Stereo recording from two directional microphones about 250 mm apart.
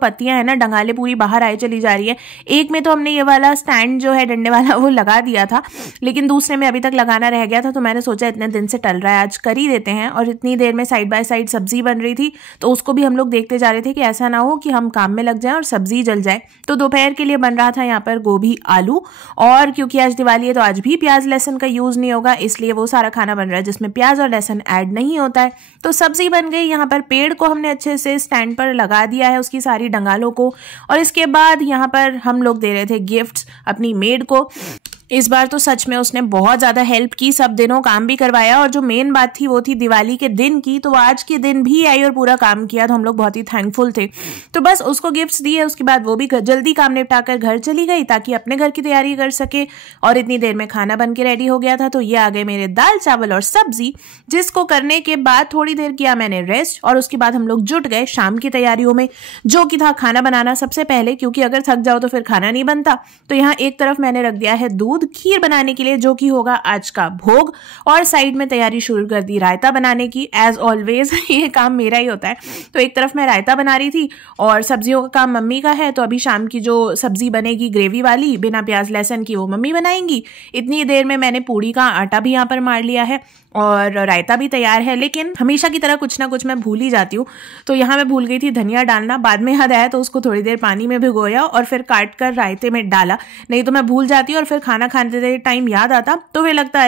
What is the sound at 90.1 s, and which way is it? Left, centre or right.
A woman's voice, centre.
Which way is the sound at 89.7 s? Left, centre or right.
Right.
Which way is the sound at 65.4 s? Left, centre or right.
Right.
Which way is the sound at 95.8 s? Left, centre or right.
Right.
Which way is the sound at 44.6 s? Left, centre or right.
Centre.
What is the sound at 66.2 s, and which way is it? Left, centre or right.
A woman's voice, centre.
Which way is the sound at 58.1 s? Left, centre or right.
Centre.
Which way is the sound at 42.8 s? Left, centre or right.
Right.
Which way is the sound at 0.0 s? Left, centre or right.
Centre.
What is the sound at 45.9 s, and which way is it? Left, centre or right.
Speech, right.